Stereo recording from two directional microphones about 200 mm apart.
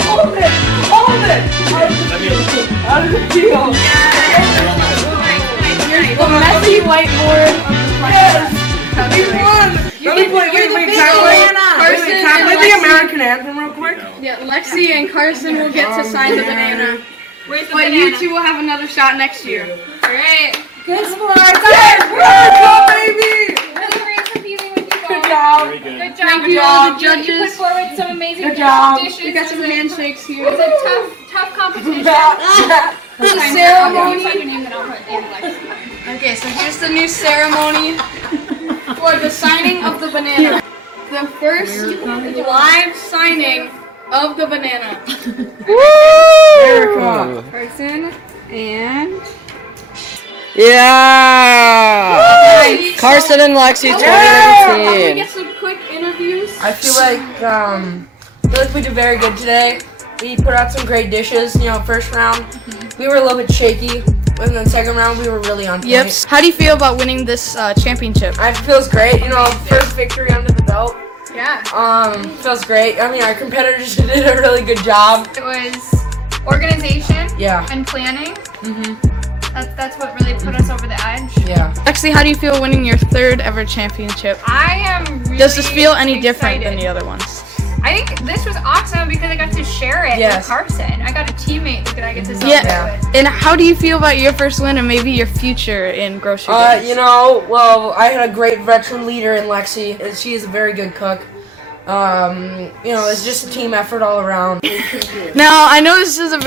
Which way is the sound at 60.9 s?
30° right (ahead or behind).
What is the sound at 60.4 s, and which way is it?
Speech, 15° right (ahead or behind).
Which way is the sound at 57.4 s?
15° right (ahead or behind).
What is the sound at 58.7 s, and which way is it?
Music, 20° right (ahead or behind).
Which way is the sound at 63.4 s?
30° right (ahead or behind).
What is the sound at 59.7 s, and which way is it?
Music, centre (ahead or behind).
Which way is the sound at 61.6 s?
15° right (ahead or behind).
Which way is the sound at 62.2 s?
20° right (ahead or behind).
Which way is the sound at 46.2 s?
5° right (ahead or behind).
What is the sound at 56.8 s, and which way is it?
Music, 25° right (ahead or behind).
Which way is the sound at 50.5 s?
10° right (ahead or behind).